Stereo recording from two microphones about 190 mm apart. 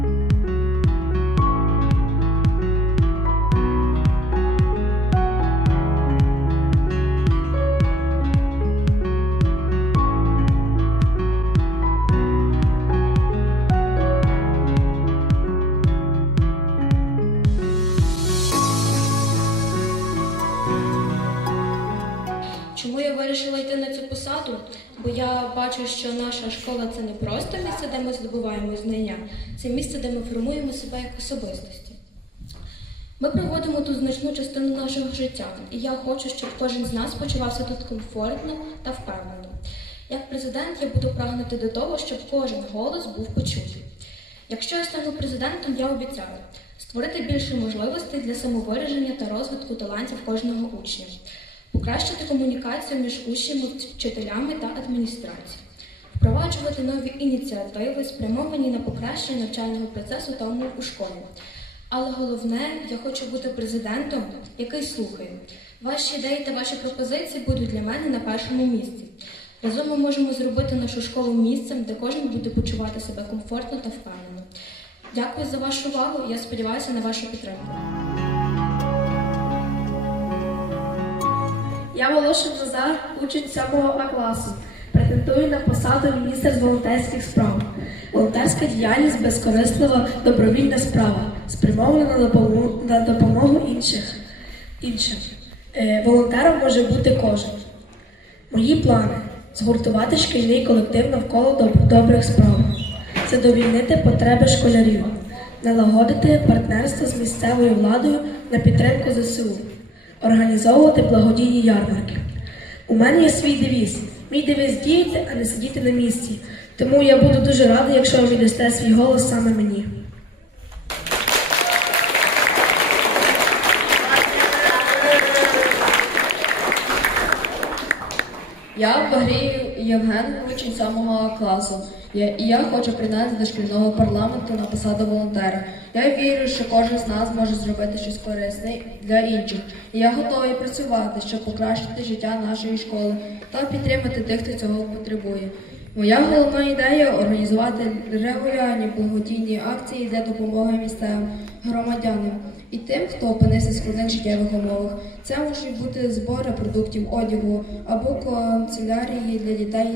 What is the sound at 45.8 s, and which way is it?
A woman's voice, 60° left (ahead or behind).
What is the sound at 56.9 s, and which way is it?
A woman's voice, 55° left (ahead or behind).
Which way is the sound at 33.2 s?
55° left (ahead or behind).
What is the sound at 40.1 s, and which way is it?
A man's voice, 60° left (ahead or behind).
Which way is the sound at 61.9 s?
55° left (ahead or behind).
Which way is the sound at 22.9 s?
60° left (ahead or behind).